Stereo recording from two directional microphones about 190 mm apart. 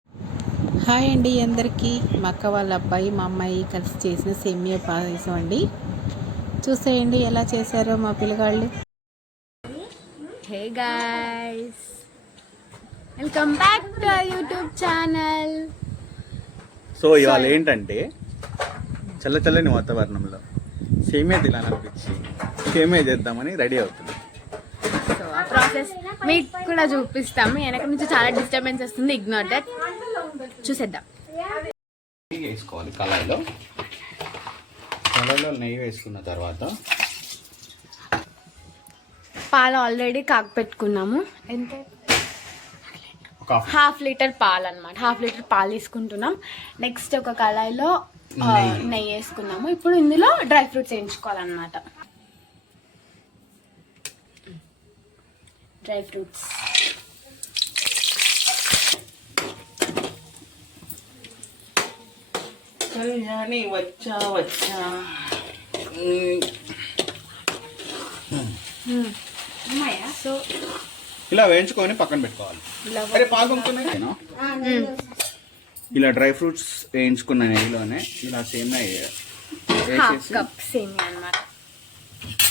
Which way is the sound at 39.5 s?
Centre (ahead or behind).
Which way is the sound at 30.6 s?
5° left (ahead or behind).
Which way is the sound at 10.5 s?
Centre (ahead or behind).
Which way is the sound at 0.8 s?
30° right (ahead or behind).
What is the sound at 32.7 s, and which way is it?
A woman's voice, 5° left (ahead or behind).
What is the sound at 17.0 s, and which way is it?
Speech, 15° right (ahead or behind).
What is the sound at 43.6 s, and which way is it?
A woman's voice, centre (ahead or behind).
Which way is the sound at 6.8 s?
20° right (ahead or behind).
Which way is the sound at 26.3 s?
Centre (ahead or behind).